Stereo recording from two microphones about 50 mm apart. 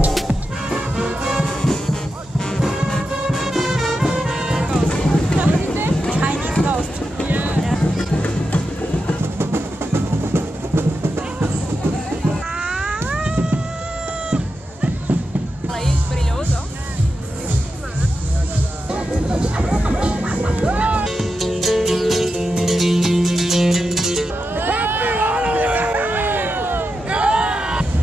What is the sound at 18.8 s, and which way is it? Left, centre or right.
Music, right.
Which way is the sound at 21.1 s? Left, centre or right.
Centre.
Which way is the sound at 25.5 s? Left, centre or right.
Right.